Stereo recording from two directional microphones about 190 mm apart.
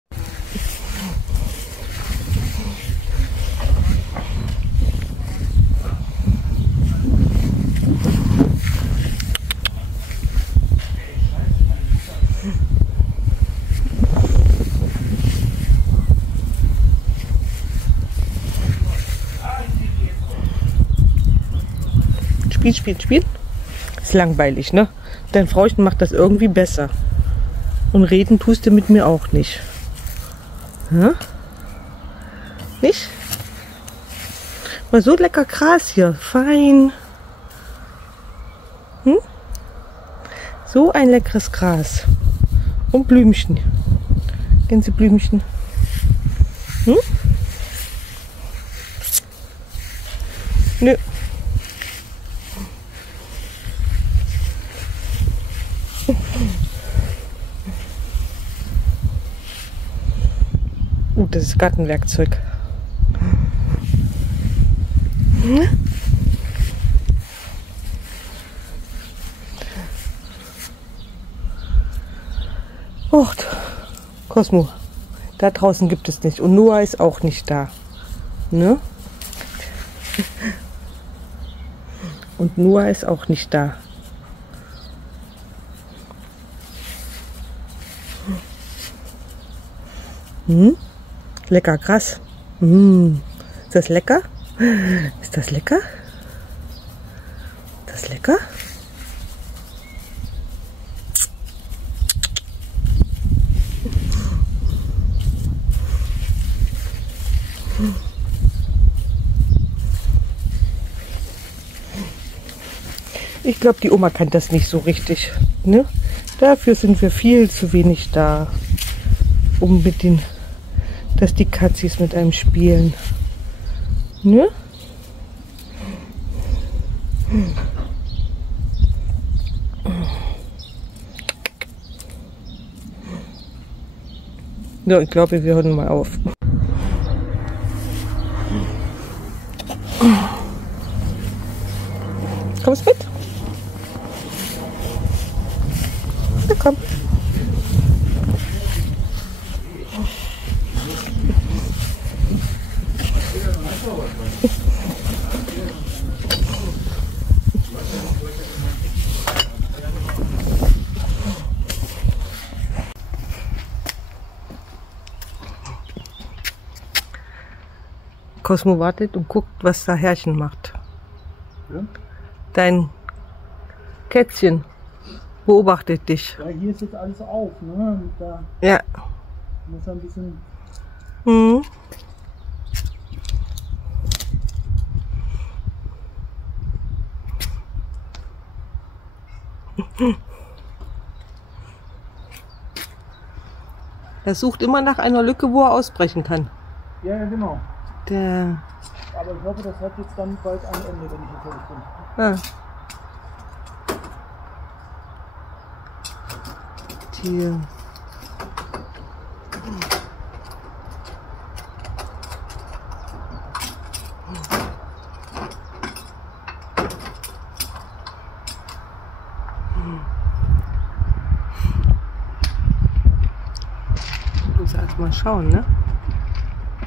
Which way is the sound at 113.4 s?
15° right (ahead or behind).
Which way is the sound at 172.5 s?
5° left (ahead or behind).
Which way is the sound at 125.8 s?
5° right (ahead or behind).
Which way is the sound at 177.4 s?
5° right (ahead or behind).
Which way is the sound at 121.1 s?
5° right (ahead or behind).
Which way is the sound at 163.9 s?
50° left (ahead or behind).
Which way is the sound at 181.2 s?
Centre (ahead or behind).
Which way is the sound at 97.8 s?
10° right (ahead or behind).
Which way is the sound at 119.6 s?
5° right (ahead or behind).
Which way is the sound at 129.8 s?
15° right (ahead or behind).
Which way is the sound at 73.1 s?
10° right (ahead or behind).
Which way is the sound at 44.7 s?
10° right (ahead or behind).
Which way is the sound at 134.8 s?
10° right (ahead or behind).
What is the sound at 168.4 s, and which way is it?
Speech, 5° left (ahead or behind).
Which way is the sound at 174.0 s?
10° left (ahead or behind).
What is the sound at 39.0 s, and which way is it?
Speech, 10° right (ahead or behind).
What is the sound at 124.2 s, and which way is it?
Speech, 5° right (ahead or behind).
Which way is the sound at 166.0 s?
55° left (ahead or behind).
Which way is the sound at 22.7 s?
5° right (ahead or behind).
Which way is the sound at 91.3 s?
10° right (ahead or behind).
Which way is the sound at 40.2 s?
5° right (ahead or behind).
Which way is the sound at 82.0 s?
10° right (ahead or behind).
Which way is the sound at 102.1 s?
10° right (ahead or behind).